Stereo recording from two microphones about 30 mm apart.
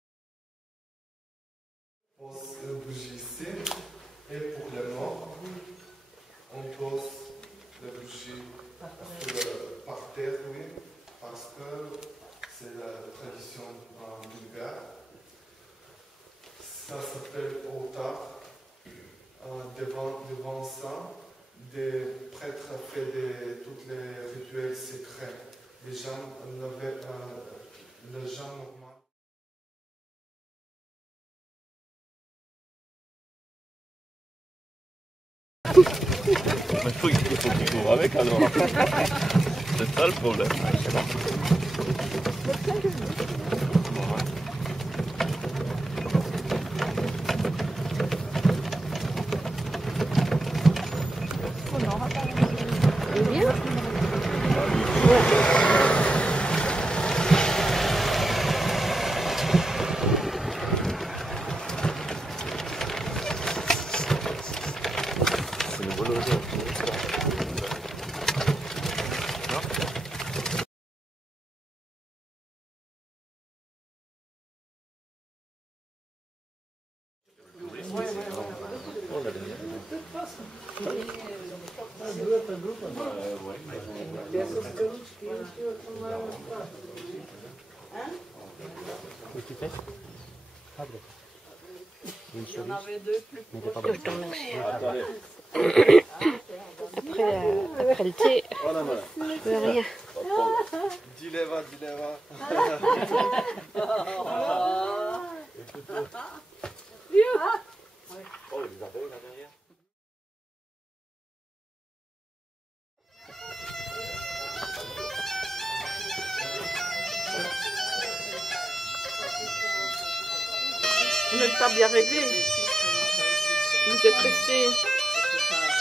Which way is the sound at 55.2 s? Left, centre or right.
Left.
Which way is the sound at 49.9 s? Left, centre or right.
Centre.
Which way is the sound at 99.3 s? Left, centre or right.
Centre.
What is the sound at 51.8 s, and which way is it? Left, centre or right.
Clip-clop, centre.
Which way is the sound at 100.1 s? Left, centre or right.
Centre.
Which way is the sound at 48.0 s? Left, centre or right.
Centre.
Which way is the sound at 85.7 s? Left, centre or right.
Centre.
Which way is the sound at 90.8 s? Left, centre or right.
Centre.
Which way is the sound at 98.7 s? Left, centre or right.
Left.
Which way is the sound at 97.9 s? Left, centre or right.
Centre.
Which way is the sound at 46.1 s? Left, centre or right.
Centre.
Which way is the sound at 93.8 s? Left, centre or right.
Centre.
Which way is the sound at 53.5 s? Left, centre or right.
Centre.